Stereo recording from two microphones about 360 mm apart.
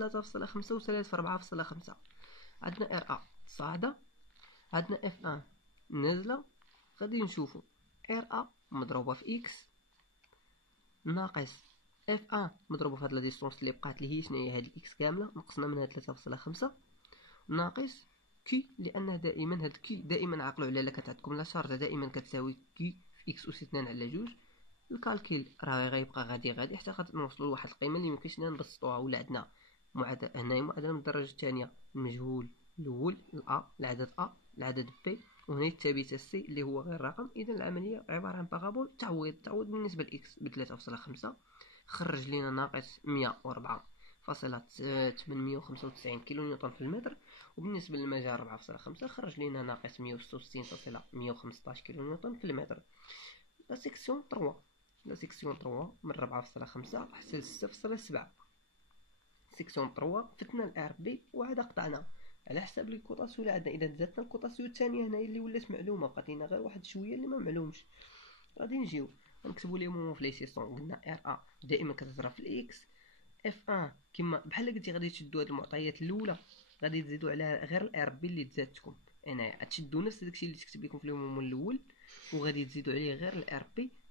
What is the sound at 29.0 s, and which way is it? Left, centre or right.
Speech, centre.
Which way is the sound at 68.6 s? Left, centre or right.
Left.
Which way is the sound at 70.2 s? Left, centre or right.
Left.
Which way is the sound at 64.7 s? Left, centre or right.
Centre.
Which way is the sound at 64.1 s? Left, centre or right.
Left.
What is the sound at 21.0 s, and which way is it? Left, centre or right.
Speech, centre.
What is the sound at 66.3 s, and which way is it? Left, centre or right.
Speech, left.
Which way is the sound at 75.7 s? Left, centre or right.
Left.